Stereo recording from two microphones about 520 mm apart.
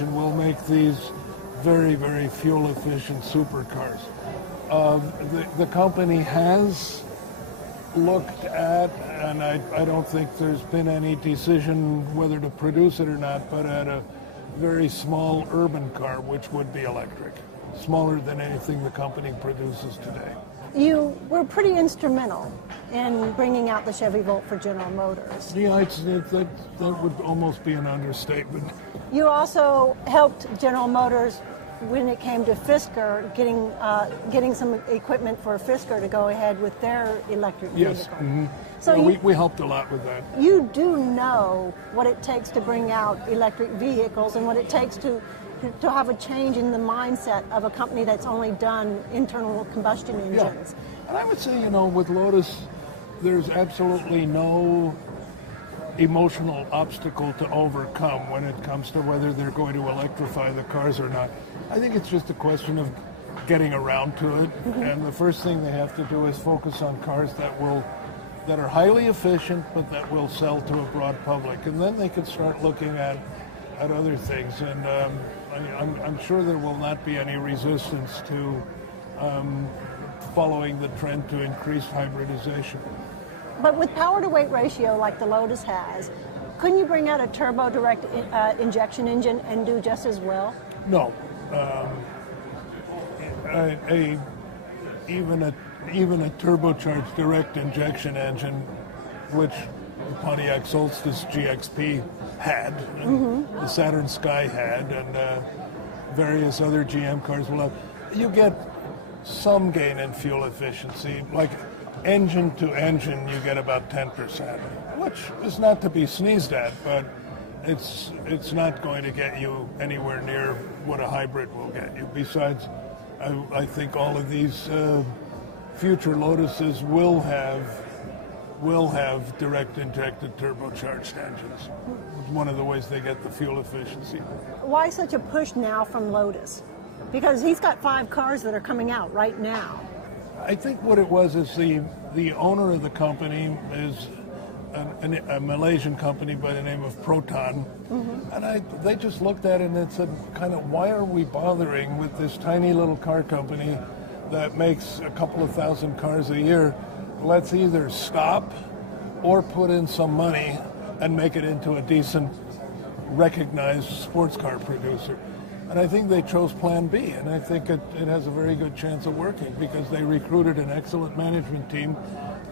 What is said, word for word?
And we'll make these very, very fuel-efficient supercars. Uh, the, the company has looked at, and I, I don't think there's been any decision whether to produce it or not, but at a very small urban car, which would be electric, smaller than anything the company produces today. You were pretty instrumental in bringing out the Chevy Volt for General Motors. Yeah, it's, it, that, that would almost be an understatement. You also helped General Motors when it came to Fisker, getting uh, getting some equipment for Fisker to go ahead with their electric vehicle. Yes, mm-hmm. So yeah, you, we, we helped a lot with that. You do know what it takes to bring out electric vehicles and what it takes to to have a change in the mindset of a company that's only done internal combustion engines. Yeah. And I would say, you know, with Lotus, there's absolutely no emotional obstacle to overcome when it comes to whether they're going to electrify the cars or not. I think it's just a question of getting around to it. Mm-hmm. And the first thing they have to do is focus on cars that will that are highly efficient, but that will sell to a broad public. And then they can start looking at at other things. And um, I, I'm, I'm sure there will not be any resistance to um, following the trend to increase hybridization. But with power-to-weight ratio like the Lotus has, couldn't you bring out a turbo direct uh, injection engine and do just as well? No. Um, a, a, even a even a turbocharged direct injection engine, which the Pontiac Solstice G X P had, and mm-hmm. the Saturn Sky had, and uh, various other G M cars will have, you get some gain in fuel efficiency. Like engine to engine, you get about ten percent, which is not to be sneezed at, but it's it's not going to get you anywhere near what a hybrid will get you. Besides, I, I think all of these uh, future Lotuses will have will have direct injected turbocharged engines. It's one of the ways they get the fuel efficiency. Why such a push now from Lotus? Because he's got five cars that are coming out right now. I think what it was is the the owner of the company is a, a, a Malaysian company by the name of Proton, mm-hmm. and I they just looked at it and said, kind of, why are we bothering with this tiny little car company that makes a couple of thousand cars a year? Let's either stop or put in some money and make it into a decent, recognized sports car producer. And I think they chose Plan B, and I think it, it has a very good chance of working because they recruited an excellent management team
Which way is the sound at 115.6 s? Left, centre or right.
Left.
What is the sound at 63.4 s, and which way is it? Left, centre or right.
Speech, left.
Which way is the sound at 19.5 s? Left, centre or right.
Left.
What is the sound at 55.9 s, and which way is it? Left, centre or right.
Speech, left.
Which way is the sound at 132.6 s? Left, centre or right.
Left.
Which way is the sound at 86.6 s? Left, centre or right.
Right.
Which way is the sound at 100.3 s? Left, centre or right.
Left.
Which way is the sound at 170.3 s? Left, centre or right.
Left.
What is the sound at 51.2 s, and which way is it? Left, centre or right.
Speech, left.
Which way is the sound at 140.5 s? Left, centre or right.
Left.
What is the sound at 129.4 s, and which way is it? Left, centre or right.
A man's voice, left.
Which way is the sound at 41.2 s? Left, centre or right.
Right.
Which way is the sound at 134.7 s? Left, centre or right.
Right.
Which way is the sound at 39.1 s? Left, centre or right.
Left.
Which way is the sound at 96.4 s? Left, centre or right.
Left.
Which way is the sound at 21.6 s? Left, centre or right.
Right.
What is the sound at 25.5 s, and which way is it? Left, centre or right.
Speech, left.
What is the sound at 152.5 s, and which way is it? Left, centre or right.
A man's voice, left.